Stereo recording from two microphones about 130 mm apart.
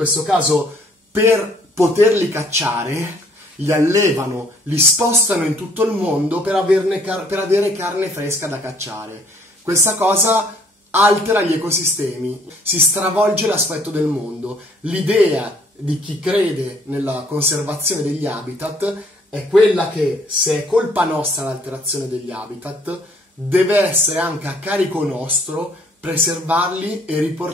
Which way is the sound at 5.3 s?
10° right (ahead or behind).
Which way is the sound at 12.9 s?
10° right (ahead or behind).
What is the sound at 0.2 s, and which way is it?
Speech, 5° right (ahead or behind).